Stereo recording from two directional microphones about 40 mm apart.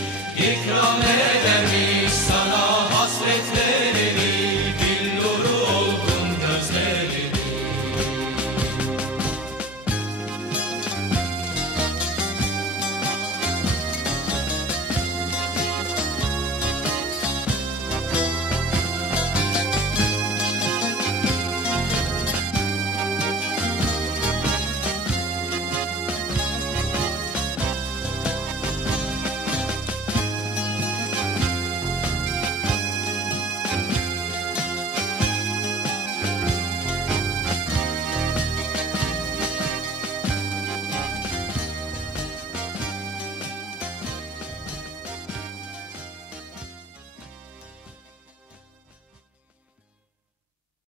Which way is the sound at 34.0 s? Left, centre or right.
Right.